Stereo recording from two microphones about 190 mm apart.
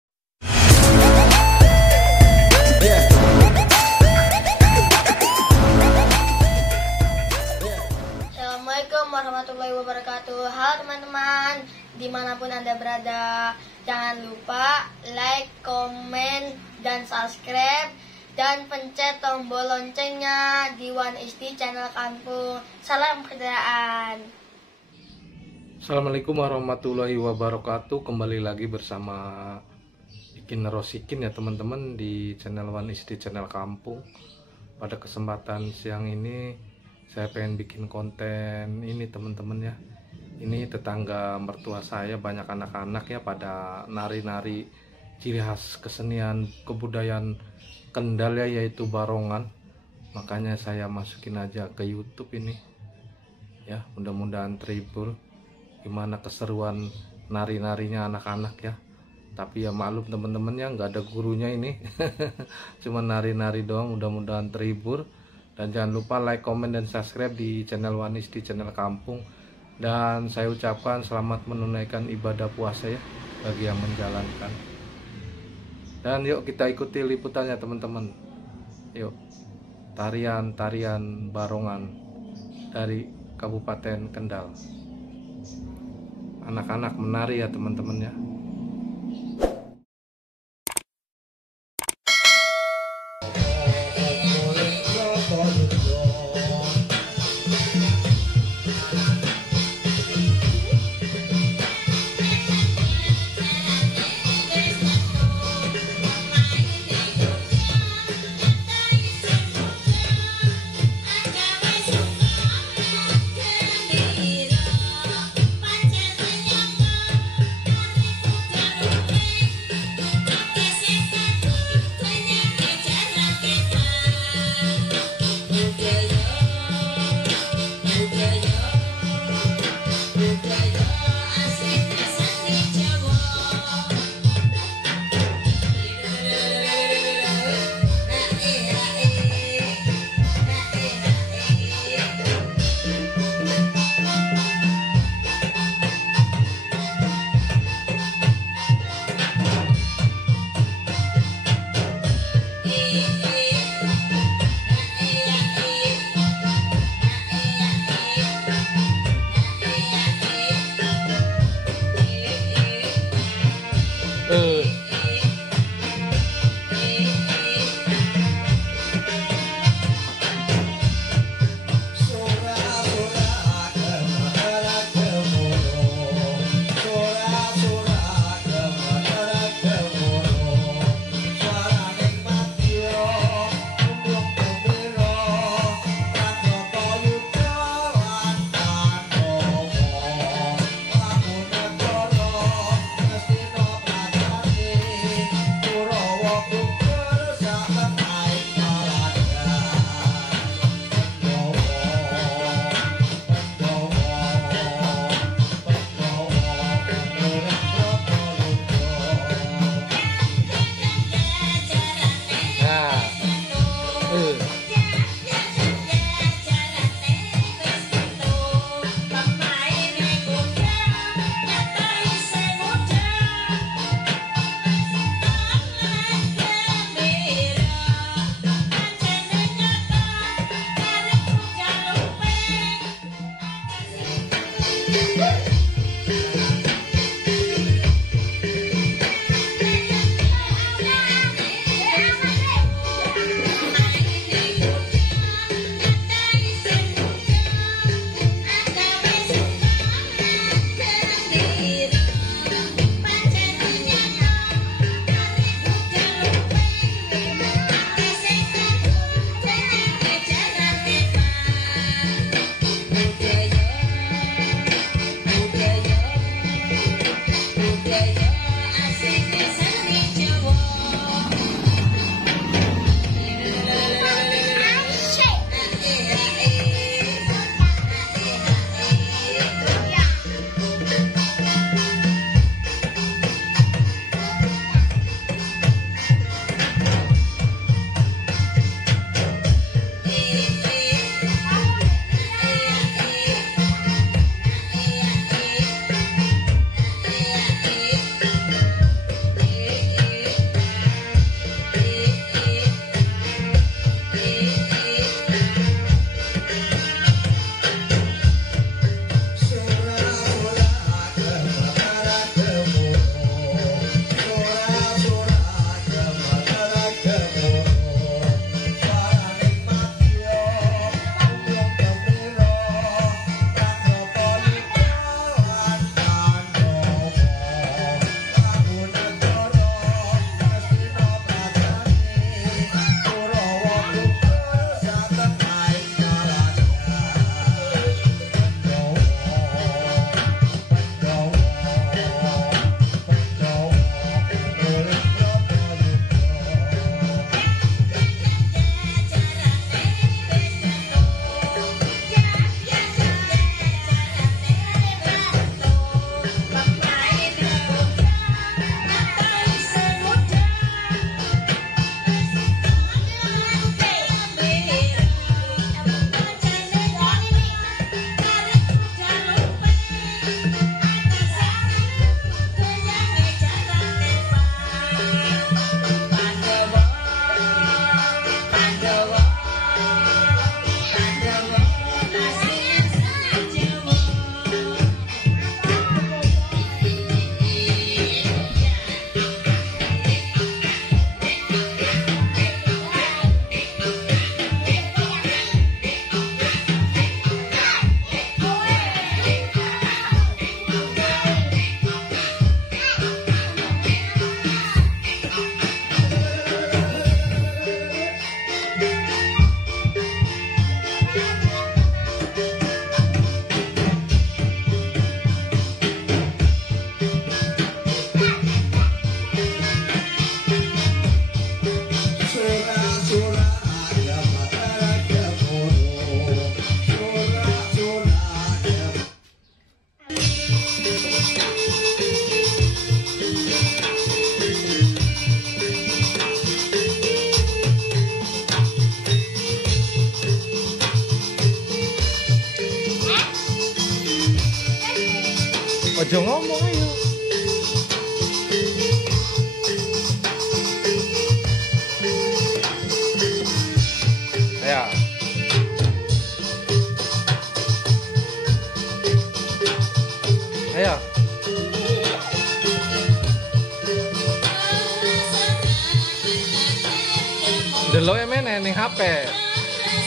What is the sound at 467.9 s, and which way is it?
Music, 5° left (ahead or behind).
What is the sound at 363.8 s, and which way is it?
Music, 50° left (ahead or behind).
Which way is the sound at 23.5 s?
Centre (ahead or behind).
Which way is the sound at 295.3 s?
50° left (ahead or behind).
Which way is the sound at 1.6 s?
Centre (ahead or behind).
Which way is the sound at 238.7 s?
50° left (ahead or behind).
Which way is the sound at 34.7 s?
10° right (ahead or behind).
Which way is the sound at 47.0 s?
10° right (ahead or behind).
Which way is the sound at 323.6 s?
50° left (ahead or behind).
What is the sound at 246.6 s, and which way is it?
Music, 50° left (ahead or behind).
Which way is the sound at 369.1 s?
50° left (ahead or behind).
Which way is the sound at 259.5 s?
55° left (ahead or behind).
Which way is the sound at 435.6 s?
35° right (ahead or behind).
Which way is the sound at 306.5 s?
55° left (ahead or behind).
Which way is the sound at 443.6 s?
25° right (ahead or behind).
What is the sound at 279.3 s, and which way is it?
Music, 50° left (ahead or behind).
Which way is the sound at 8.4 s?
Centre (ahead or behind).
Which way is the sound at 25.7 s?
10° right (ahead or behind).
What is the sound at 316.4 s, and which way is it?
Music, 55° left (ahead or behind).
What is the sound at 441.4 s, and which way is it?
Music, 30° right (ahead or behind).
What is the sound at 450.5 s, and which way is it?
Music, 20° right (ahead or behind).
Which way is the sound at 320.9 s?
50° left (ahead or behind).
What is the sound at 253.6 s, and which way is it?
Music, 50° left (ahead or behind).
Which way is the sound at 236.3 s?
50° left (ahead or behind).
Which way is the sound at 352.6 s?
50° left (ahead or behind).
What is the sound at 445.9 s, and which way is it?
Music, 5° left (ahead or behind).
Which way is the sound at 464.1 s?
20° right (ahead or behind).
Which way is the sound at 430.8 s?
35° right (ahead or behind).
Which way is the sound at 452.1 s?
20° right (ahead or behind).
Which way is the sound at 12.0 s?
5° right (ahead or behind).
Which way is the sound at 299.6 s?
55° left (ahead or behind).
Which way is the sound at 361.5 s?
50° left (ahead or behind).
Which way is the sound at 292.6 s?
50° left (ahead or behind).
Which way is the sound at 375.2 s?
50° left (ahead or behind).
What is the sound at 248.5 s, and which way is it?
Music, 50° left (ahead or behind).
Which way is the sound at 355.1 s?
50° left (ahead or behind).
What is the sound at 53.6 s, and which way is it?
Speech, 10° right (ahead or behind).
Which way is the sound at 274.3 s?
55° left (ahead or behind).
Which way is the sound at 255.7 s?
50° left (ahead or behind).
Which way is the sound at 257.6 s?
55° left (ahead or behind).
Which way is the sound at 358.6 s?
50° left (ahead or behind).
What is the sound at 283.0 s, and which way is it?
Music, 50° left (ahead or behind).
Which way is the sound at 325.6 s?
50° left (ahead or behind).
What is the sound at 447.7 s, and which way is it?
Music, 25° right (ahead or behind).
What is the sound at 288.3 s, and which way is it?
Music, 50° left (ahead or behind).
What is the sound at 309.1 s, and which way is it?
Music, 55° left (ahead or behind).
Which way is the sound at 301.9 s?
55° left (ahead or behind).